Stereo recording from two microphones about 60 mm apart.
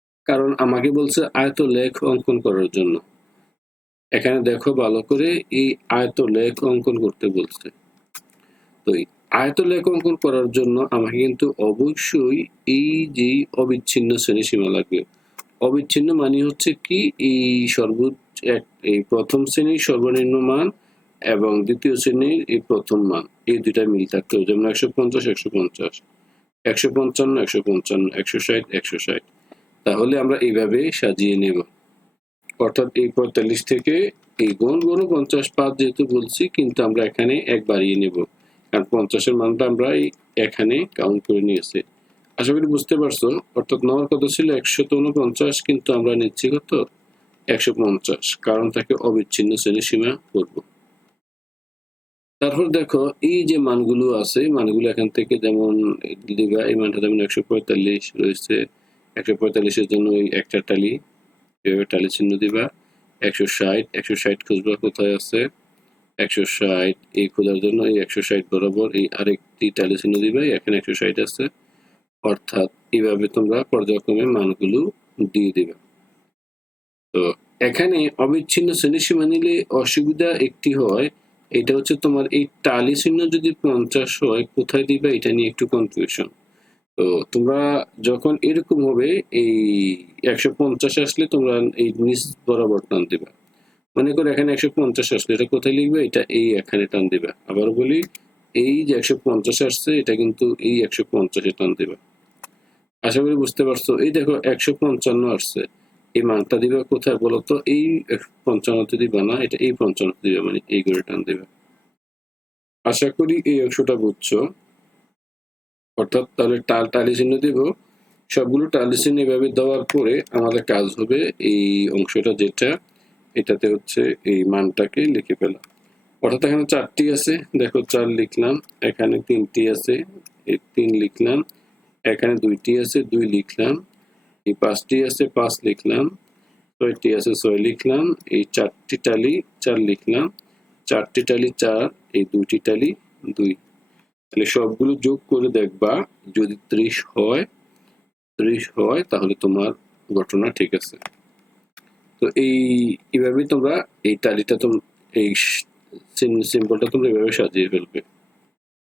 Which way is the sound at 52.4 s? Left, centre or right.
Centre.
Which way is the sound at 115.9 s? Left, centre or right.
Centre.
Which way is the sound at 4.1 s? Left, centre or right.
Centre.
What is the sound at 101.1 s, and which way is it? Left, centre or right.
Speech, centre.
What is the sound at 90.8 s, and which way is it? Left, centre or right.
Speech, centre.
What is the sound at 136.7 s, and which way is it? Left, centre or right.
Speech, centre.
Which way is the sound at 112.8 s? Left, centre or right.
Centre.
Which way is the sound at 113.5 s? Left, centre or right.
Centre.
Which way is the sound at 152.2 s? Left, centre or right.
Centre.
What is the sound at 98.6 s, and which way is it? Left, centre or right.
Speech, centre.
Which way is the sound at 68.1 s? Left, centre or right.
Centre.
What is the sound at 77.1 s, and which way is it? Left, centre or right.
Speech, centre.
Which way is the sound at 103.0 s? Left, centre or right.
Centre.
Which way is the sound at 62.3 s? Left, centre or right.
Centre.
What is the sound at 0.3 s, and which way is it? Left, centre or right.
Speech, centre.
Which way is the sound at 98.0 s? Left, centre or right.
Centre.